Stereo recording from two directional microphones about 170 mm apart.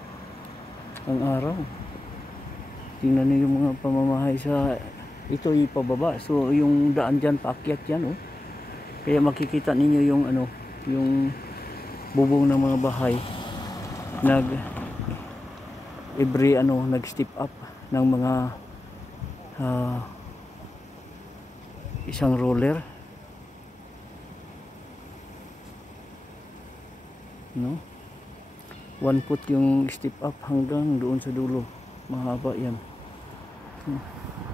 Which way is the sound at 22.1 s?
5° left (ahead or behind).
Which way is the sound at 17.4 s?
20° left (ahead or behind).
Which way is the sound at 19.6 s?
15° left (ahead or behind).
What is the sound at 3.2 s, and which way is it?
Speech, 5° left (ahead or behind).